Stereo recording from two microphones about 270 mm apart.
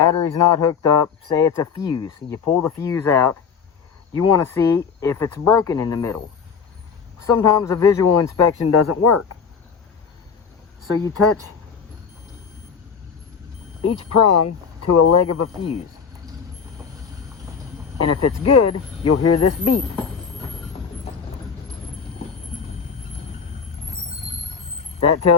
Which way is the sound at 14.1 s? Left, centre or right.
Left.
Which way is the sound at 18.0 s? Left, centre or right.
Left.